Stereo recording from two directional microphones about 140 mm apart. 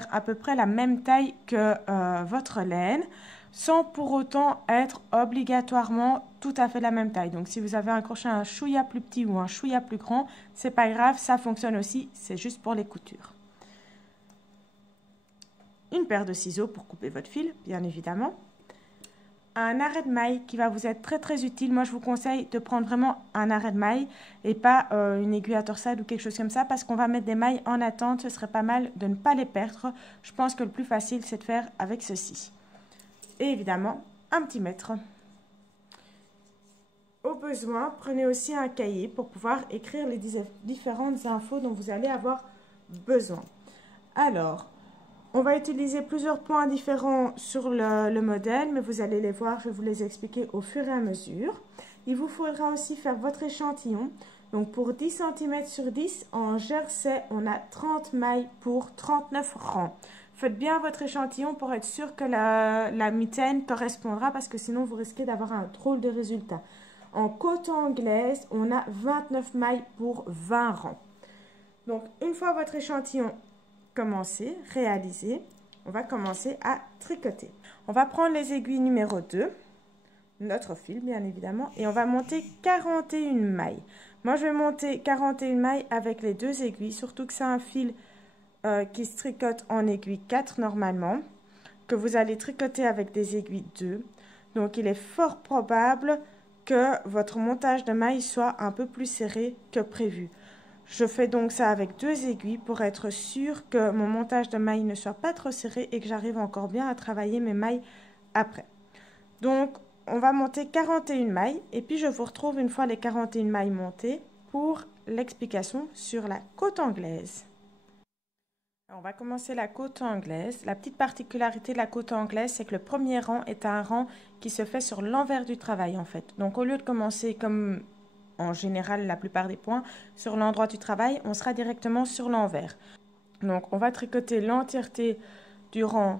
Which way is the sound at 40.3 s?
35° right (ahead or behind).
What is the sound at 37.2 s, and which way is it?
Speech, 15° right (ahead or behind).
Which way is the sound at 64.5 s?
20° right (ahead or behind).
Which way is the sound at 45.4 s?
20° right (ahead or behind).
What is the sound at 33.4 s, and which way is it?
Speech, 10° right (ahead or behind).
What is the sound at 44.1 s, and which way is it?
Speech, 40° right (ahead or behind).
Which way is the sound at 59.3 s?
15° right (ahead or behind).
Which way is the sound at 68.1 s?
30° right (ahead or behind).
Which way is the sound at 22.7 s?
5° right (ahead or behind).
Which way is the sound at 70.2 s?
15° right (ahead or behind).